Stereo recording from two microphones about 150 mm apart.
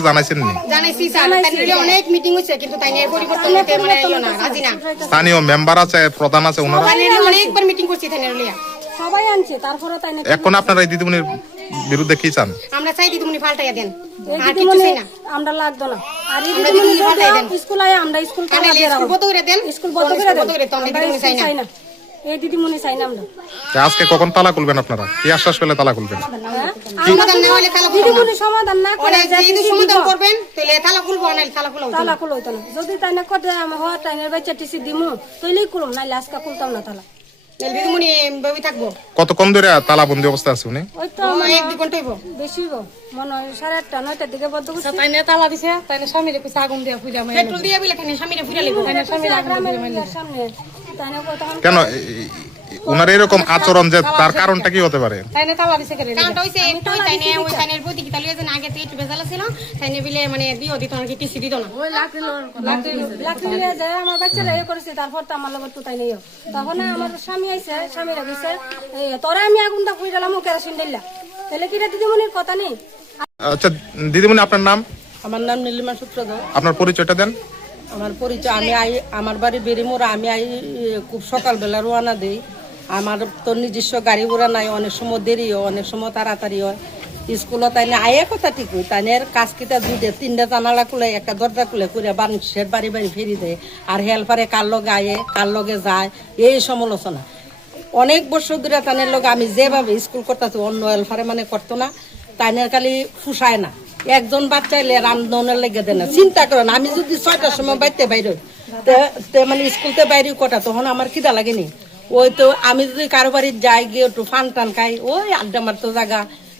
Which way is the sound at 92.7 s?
45° right (ahead or behind).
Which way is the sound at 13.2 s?
15° right (ahead or behind).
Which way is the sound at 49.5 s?
20° left (ahead or behind).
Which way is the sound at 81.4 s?
5° right (ahead or behind).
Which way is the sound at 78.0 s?
10° right (ahead or behind).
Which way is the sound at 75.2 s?
10° right (ahead or behind).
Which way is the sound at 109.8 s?
10° right (ahead or behind).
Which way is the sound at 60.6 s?
5° right (ahead or behind).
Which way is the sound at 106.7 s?
45° right (ahead or behind).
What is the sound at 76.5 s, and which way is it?
Speech, 10° left (ahead or behind).